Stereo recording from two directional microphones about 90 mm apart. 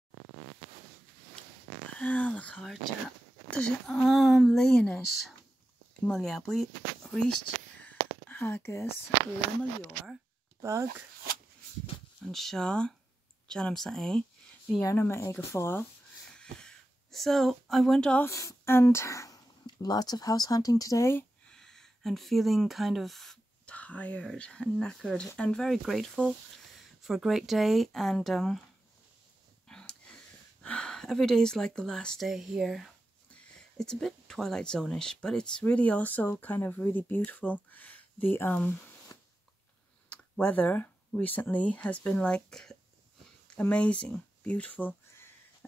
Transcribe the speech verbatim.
Well, look hard, there's an léanais má leabaí ríist agus le leor bug an seo Janam sa é bhí dhearnam ag a fáil. So I went off and lots of house hunting today and feeling kind of tired and knackered and very grateful for a great day, and um, every day is like the last day here. It's a bit Twilight Zone-ish, but it's really also kind of really beautiful. The um, weather recently has been like amazing, beautiful,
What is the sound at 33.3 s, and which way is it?
Speech, 5° left (ahead or behind).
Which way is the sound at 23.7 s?
15° left (ahead or behind).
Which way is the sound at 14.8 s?
30° left (ahead or behind).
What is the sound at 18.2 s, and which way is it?
Speech, 35° left (ahead or behind).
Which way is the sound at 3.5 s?
5° left (ahead or behind).